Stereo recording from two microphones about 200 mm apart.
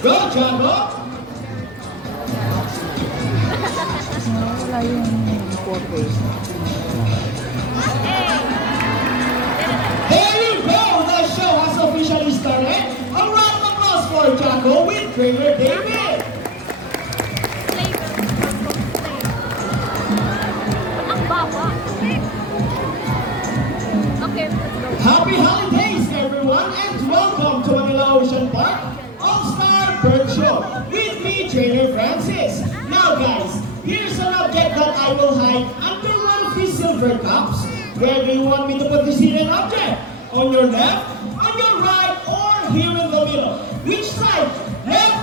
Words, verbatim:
Gotcha, no? Wala yung forte. There you go! The show has officially started. A round of applause for Jaco with Trailer David. Okay, let's go. Happy holidays, everyone, and welcome to Manila Ocean Park All-Star Bird Show with me, Trainer Francis. Now, guys, here's an object that I will hide under one of these silver cups. Where do you want me to put this hidden object? On your left, on your right, or here in the middle? Which side? Left?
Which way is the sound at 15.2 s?
50° right (ahead or behind).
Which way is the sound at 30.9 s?
55° right (ahead or behind).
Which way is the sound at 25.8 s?
55° right (ahead or behind).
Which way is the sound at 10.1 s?
55° right (ahead or behind).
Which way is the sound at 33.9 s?
50° right (ahead or behind).